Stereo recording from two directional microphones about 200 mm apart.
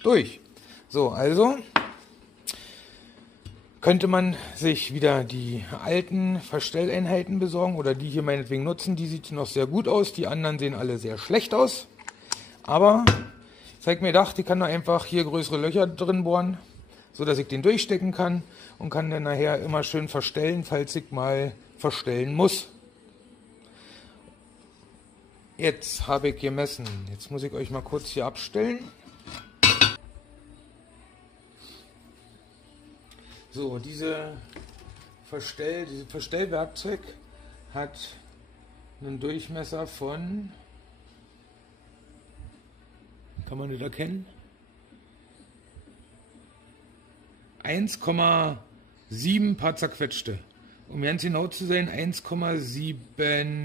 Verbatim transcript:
durch. So, also könnte man sich wieder die alten Verstelleinheiten besorgen oder die hier meinetwegen nutzen. Die sieht noch sehr gut aus, die anderen sehen alle sehr schlecht aus. Aber ich habe mir gedacht, ich kann da einfach hier größere Löcher drin bohren, so dass ich den durchstecken kann und kann dann nachher immer schön verstellen, falls ich mal verstellen muss. Jetzt habe ich gemessen. Jetzt muss ich euch mal kurz hier abstellen. So, diese Verstell, dieses Verstellwerkzeug hat einen Durchmesser von, kann man das erkennen? eins Komma sieben paar zerquetschte. Um ganz genau zu sein, eins Komma sieben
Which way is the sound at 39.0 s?
25° right (ahead or behind).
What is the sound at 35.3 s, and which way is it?
Speech, 20° right (ahead or behind).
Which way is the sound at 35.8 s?
25° right (ahead or behind).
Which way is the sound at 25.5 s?
10° left (ahead or behind).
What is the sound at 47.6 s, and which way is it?
Speech, 45° right (ahead or behind).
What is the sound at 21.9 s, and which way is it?
Speech, centre (ahead or behind).